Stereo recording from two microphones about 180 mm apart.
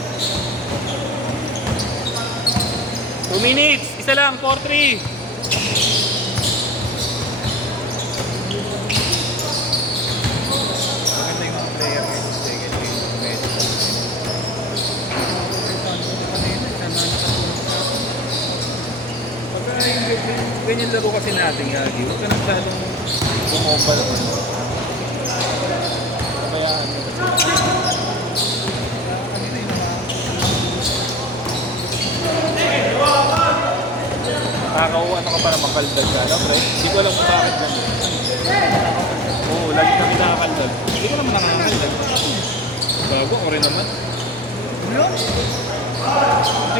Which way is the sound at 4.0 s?
15° left (ahead or behind).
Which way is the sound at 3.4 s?
10° right (ahead or behind).